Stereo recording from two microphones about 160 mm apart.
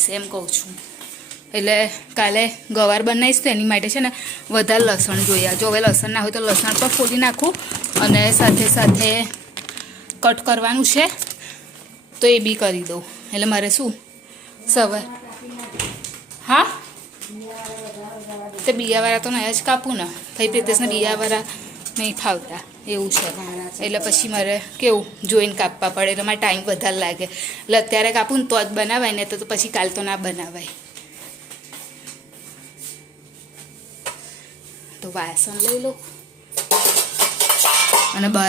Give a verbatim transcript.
એમ કહું છું. એટલે કાલે ગવાર બનાવીશ તો એની માટે છે ને વધારે લસણ જોઈએ. જો હવે લસણ ના હોય તો લસણ પણ ફોલી નાખું અને સાથે સાથે કટ કરવાનું છે તો એ બી કરી દઉં. એટલે મારે શું સવાર હા તો બિયાવાળા તો નહીં જ કાપું ને ભાઈ પ્રિતેશને બિયાવાળા નહીં ફાવતા એવું છે. એટલે પછી મારે કેવું જોઈને કાપવા પડે એટલે મારે ટાઈમ વધારે લાગે. એટલે અત્યારે કાપું ને તો જ બનાવાય ને તો પછી કાલ તો ના બનાવાય. તો વાસણ લઈ લો અને બહાર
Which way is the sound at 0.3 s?
5° left (ahead or behind).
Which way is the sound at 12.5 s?
Centre (ahead or behind).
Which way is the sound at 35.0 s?
20° left (ahead or behind).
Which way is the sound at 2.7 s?
20° left (ahead or behind).